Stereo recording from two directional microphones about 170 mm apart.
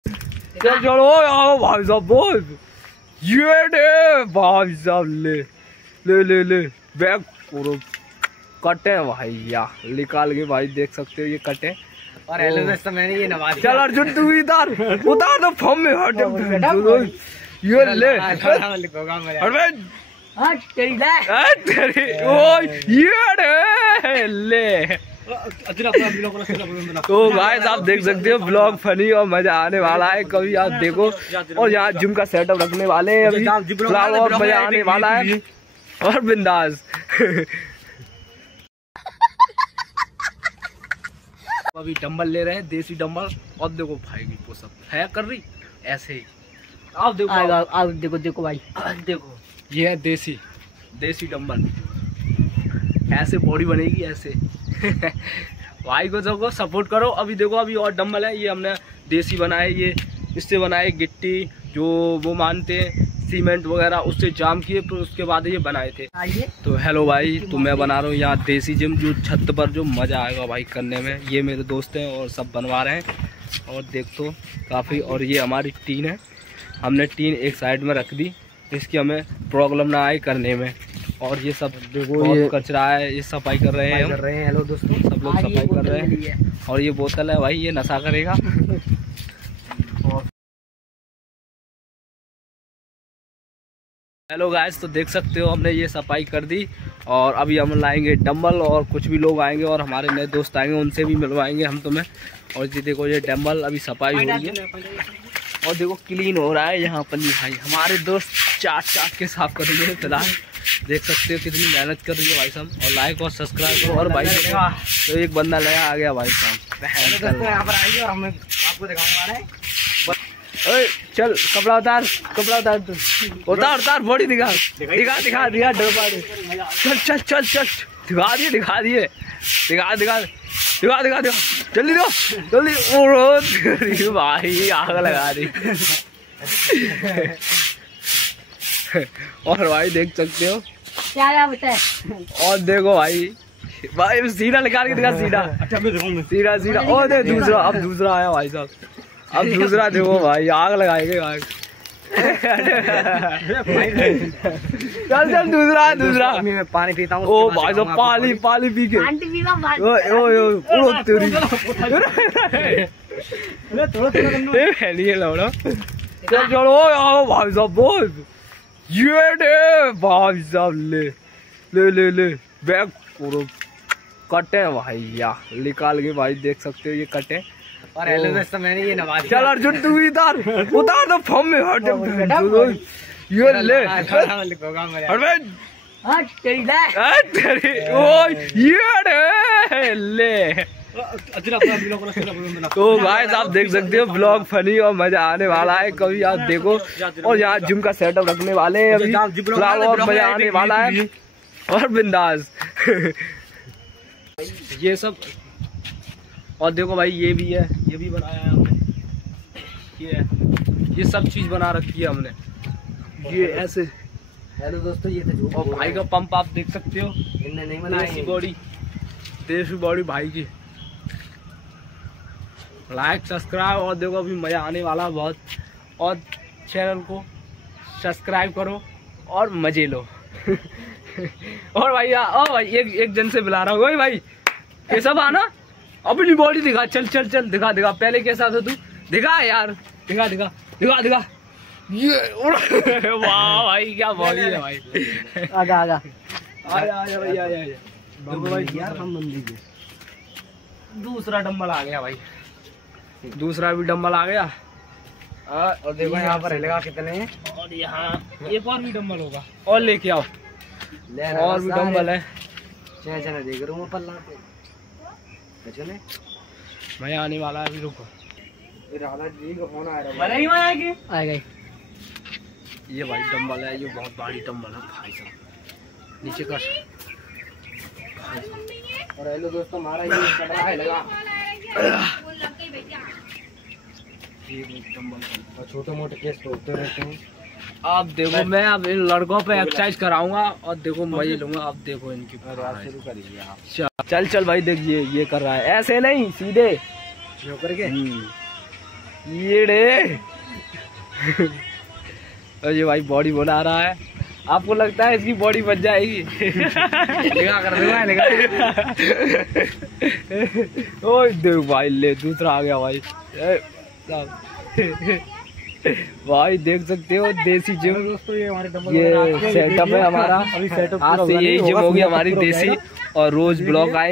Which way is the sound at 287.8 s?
40° right (ahead or behind).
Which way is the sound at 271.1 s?
20° left (ahead or behind).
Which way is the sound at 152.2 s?
15° left (ahead or behind).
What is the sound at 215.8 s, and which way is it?
Speech, 25° right (ahead or behind).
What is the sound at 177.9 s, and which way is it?
A man's voice, 30° right (ahead or behind).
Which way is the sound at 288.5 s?
25° right (ahead or behind).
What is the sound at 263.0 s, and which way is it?
Speech, 20° right (ahead or behind).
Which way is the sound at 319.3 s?
20° left (ahead or behind).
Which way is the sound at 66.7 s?
Centre (ahead or behind).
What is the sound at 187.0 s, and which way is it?
A man's voice, centre (ahead or behind).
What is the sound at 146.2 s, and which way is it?
A man's voice, 10° left (ahead or behind).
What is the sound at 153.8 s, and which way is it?
Speech, centre (ahead or behind).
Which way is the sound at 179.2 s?
10° left (ahead or behind).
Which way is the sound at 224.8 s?
10° left (ahead or behind).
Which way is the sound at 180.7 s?
15° left (ahead or behind).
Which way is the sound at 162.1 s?
25° left (ahead or behind).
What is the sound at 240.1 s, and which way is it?
A man's voice, 50° right (ahead or behind).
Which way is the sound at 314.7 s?
20° left (ahead or behind).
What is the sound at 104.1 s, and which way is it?
Speech, 35° right (ahead or behind).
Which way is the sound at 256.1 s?
25° right (ahead or behind).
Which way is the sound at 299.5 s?
15° left (ahead or behind).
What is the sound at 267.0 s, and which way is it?
Speech, 15° right (ahead or behind).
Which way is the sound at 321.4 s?
Centre (ahead or behind).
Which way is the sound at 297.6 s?
Centre (ahead or behind).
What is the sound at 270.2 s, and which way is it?
A man's voice, 5° left (ahead or behind).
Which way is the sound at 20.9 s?
15° right (ahead or behind).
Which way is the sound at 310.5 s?
20° left (ahead or behind).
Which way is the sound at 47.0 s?
Centre (ahead or behind).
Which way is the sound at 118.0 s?
10° right (ahead or behind).